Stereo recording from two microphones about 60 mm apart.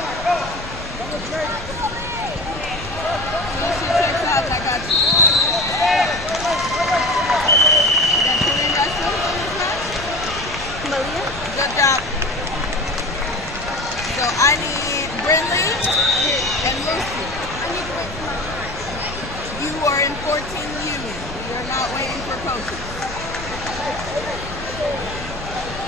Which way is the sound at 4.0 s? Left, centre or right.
Left.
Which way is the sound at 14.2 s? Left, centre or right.
Left.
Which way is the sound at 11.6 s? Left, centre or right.
Left.